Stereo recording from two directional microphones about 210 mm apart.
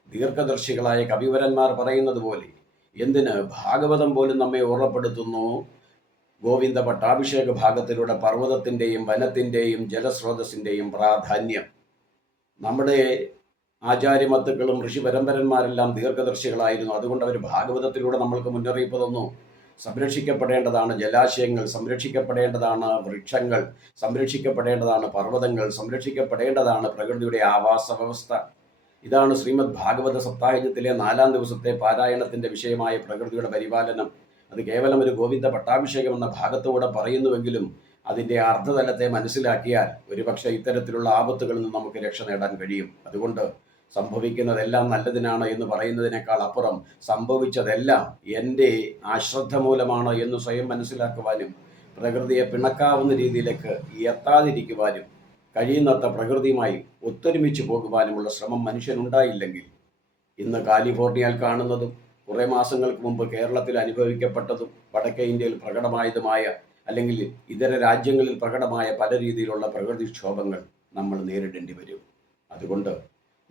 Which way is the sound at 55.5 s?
5° right (ahead or behind).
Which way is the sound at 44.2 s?
5° right (ahead or behind).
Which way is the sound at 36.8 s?
5° right (ahead or behind).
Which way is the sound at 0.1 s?
5° right (ahead or behind).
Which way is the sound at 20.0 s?
5° right (ahead or behind).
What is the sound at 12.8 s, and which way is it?
Speech, 5° right (ahead or behind).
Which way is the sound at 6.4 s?
5° right (ahead or behind).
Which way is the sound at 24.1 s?
5° right (ahead or behind).